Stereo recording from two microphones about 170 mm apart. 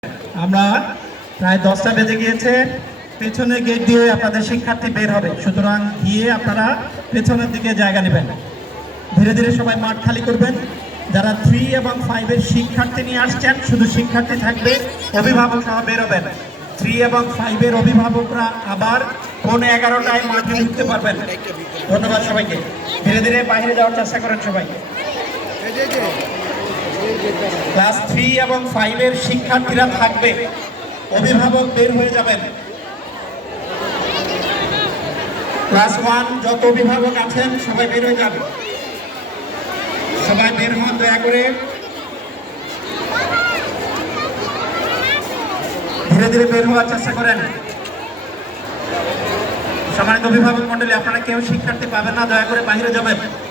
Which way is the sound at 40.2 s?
90° right.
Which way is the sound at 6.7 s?
5° left (ahead or behind).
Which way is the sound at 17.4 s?
20° right (ahead or behind).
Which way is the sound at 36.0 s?
15° right (ahead or behind).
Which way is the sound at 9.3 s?
15° right (ahead or behind).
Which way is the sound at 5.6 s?
15° right (ahead or behind).